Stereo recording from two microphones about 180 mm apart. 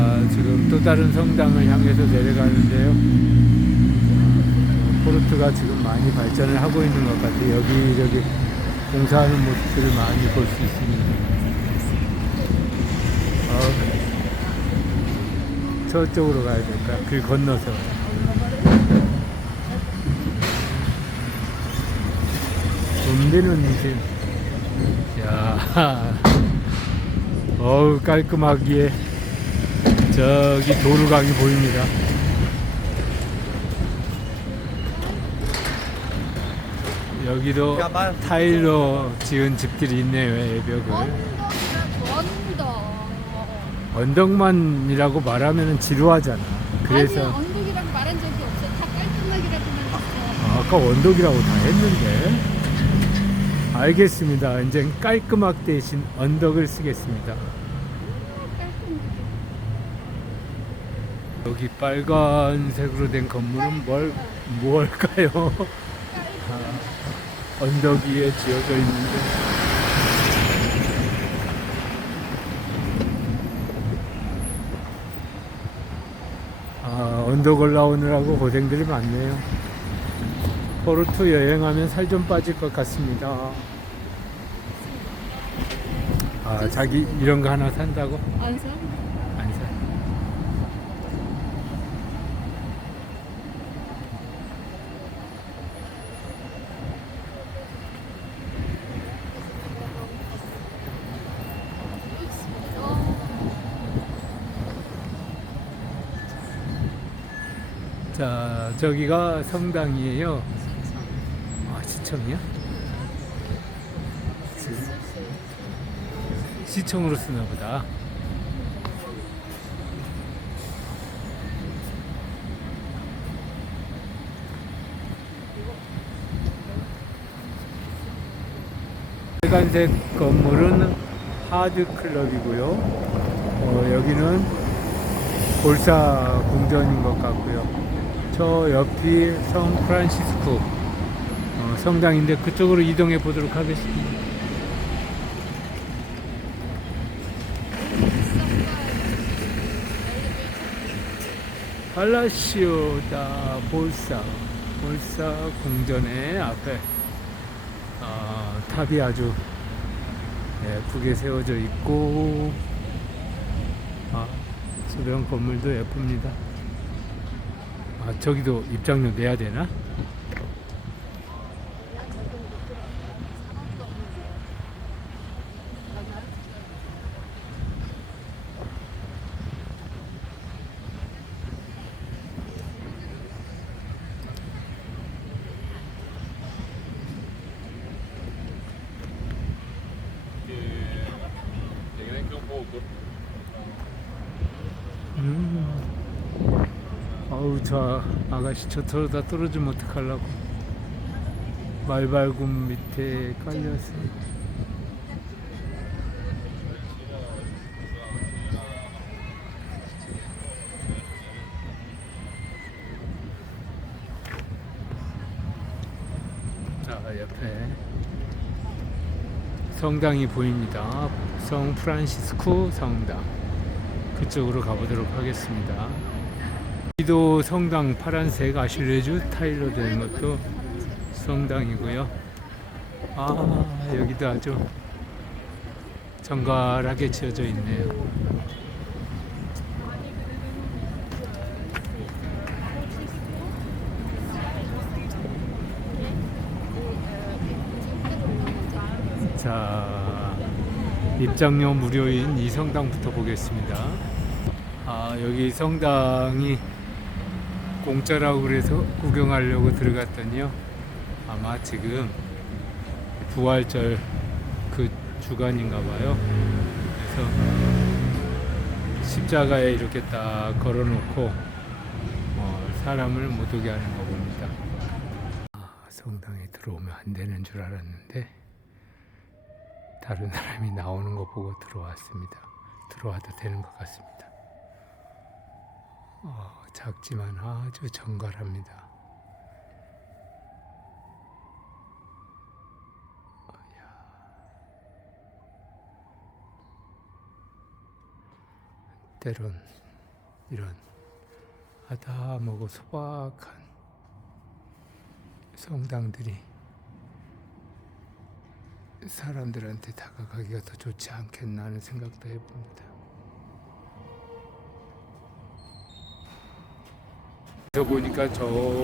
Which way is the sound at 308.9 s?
5° right (ahead or behind).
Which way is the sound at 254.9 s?
5° right (ahead or behind).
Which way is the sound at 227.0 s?
Centre (ahead or behind).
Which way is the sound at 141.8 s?
15° right (ahead or behind).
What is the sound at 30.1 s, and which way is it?
Speech, centre (ahead or behind).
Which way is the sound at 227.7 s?
Centre (ahead or behind).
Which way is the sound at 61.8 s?
5° right (ahead or behind).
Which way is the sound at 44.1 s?
10° right (ahead or behind).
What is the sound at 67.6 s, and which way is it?
Speech, 10° right (ahead or behind).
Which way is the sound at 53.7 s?
15° right (ahead or behind).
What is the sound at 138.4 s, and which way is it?
Speech, 20° right (ahead or behind).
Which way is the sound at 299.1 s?
Centre (ahead or behind).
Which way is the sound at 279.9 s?
10° right (ahead or behind).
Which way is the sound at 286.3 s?
5° right (ahead or behind).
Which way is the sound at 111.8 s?
10° right (ahead or behind).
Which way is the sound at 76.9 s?
15° right (ahead or behind).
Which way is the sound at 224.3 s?
Centre (ahead or behind).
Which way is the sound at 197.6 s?
15° right (ahead or behind).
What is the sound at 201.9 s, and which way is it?
Speech, 10° right (ahead or behind).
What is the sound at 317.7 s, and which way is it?
Speech, centre (ahead or behind).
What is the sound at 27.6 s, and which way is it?
Speech, 10° right (ahead or behind).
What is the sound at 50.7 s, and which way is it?
Speech, 15° right (ahead or behind).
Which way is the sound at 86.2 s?
15° right (ahead or behind).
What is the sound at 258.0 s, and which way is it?
Speech, 5° right (ahead or behind).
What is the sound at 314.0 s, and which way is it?
Train, 50° right (ahead or behind).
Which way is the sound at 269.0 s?
Centre (ahead or behind).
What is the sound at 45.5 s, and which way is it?
Speech, 15° right (ahead or behind).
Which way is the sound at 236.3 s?
Centre (ahead or behind).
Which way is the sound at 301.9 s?
Centre (ahead or behind).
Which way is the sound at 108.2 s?
10° right (ahead or behind).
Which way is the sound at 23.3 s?
15° right (ahead or behind).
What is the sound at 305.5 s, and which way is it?
Speech, centre (ahead or behind).